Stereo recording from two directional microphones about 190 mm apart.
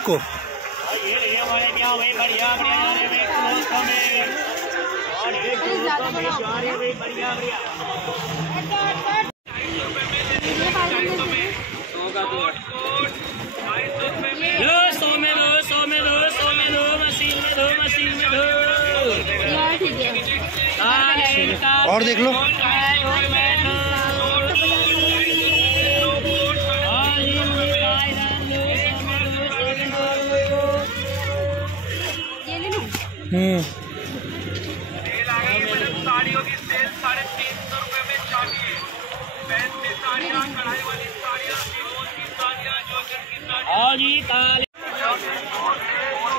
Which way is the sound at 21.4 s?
40° left (ahead or behind).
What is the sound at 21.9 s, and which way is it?
A man's voice, 20° left (ahead or behind).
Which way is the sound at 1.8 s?
20° left (ahead or behind).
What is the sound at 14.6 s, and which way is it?
Music, 45° left (ahead or behind).